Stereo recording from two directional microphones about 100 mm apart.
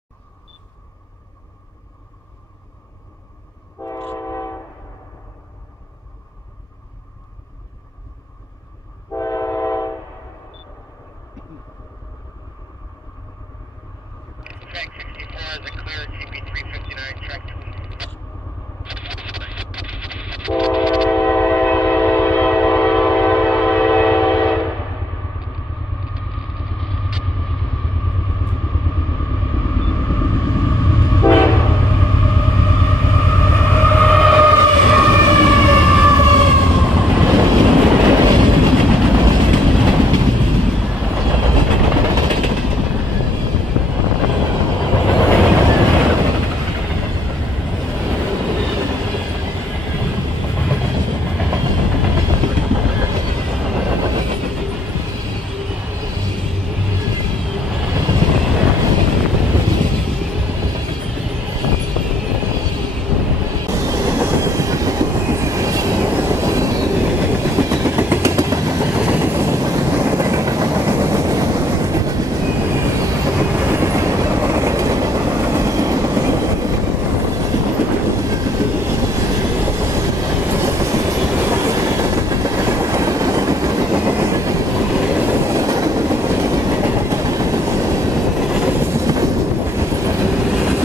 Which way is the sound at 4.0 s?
20° left (ahead or behind).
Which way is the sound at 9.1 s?
35° left (ahead or behind).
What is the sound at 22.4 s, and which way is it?
Train, 10° left (ahead or behind).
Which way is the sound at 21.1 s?
35° left (ahead or behind).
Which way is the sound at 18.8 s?
10° right (ahead or behind).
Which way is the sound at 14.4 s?
10° right (ahead or behind).